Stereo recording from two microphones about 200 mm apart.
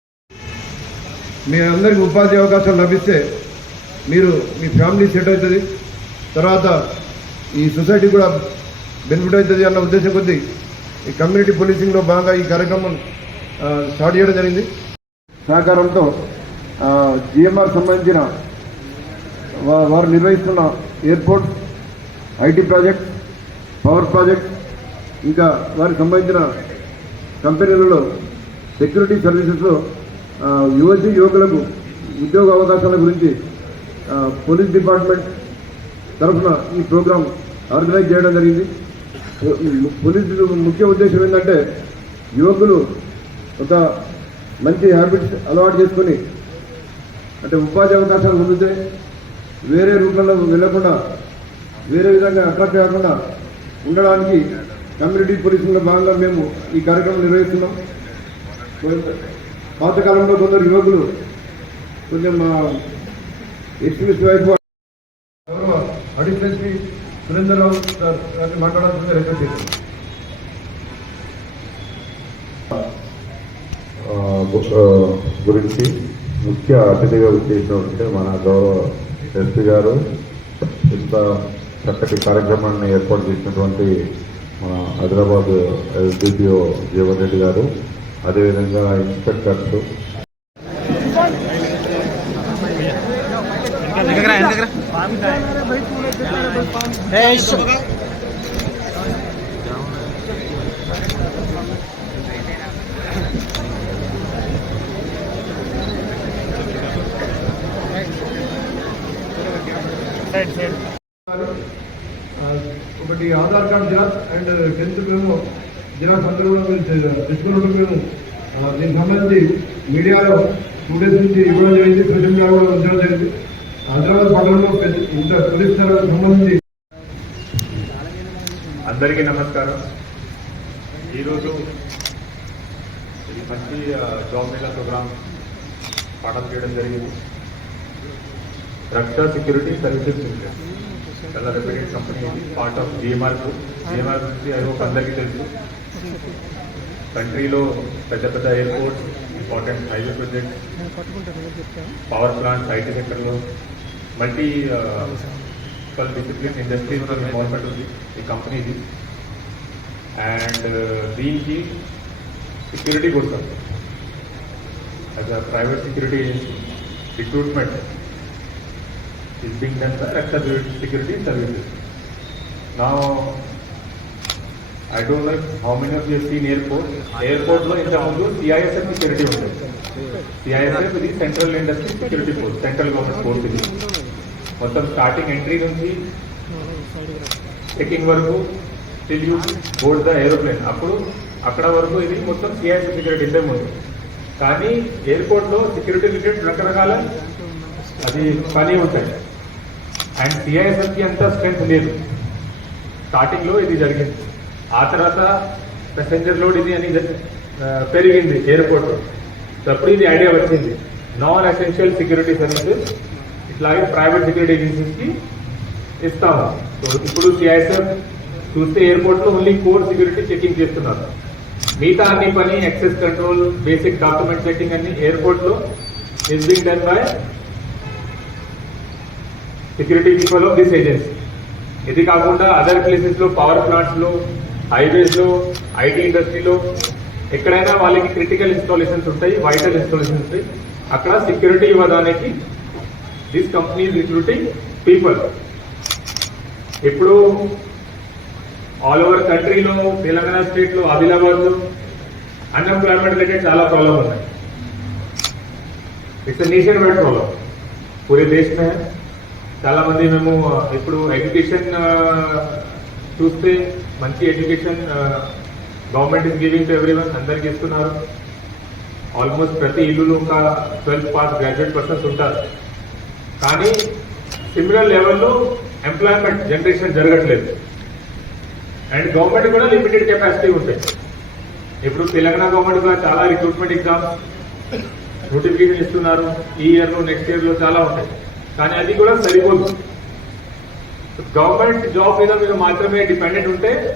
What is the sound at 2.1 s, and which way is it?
A man's voice, 15° left (ahead or behind).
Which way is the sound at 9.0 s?
15° left (ahead or behind).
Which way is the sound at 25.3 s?
30° right (ahead or behind).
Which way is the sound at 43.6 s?
40° right (ahead or behind).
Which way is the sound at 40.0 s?
30° right (ahead or behind).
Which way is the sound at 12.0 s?
15° left (ahead or behind).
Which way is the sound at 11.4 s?
Centre (ahead or behind).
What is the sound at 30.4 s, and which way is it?
A man's voice, 30° right (ahead or behind).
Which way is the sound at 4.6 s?
15° left (ahead or behind).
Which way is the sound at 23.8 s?
25° right (ahead or behind).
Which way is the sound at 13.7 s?
Centre (ahead or behind).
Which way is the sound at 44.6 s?
30° right (ahead or behind).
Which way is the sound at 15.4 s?
35° right (ahead or behind).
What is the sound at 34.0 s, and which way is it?
A man's voice, 30° right (ahead or behind).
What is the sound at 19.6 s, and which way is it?
A man's voice, 30° right (ahead or behind).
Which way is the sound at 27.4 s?
30° right (ahead or behind).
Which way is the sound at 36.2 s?
30° right (ahead or behind).